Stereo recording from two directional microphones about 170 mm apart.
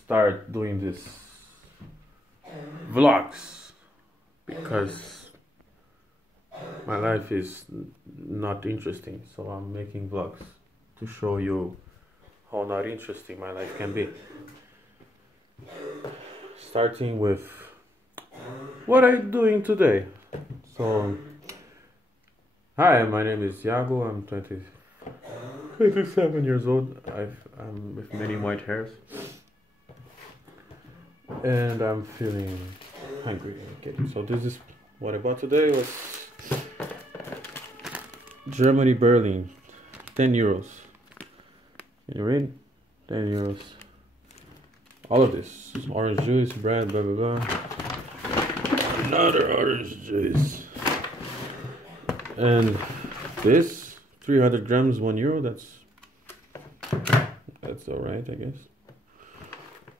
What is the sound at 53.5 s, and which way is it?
Speech, 50° right (ahead or behind).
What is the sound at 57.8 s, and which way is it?
Speech, 50° right (ahead or behind).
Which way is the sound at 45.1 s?
40° right (ahead or behind).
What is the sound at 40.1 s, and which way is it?
Speech, 45° right (ahead or behind).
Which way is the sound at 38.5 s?
45° right (ahead or behind).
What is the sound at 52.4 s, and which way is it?
Speech, 40° right (ahead or behind).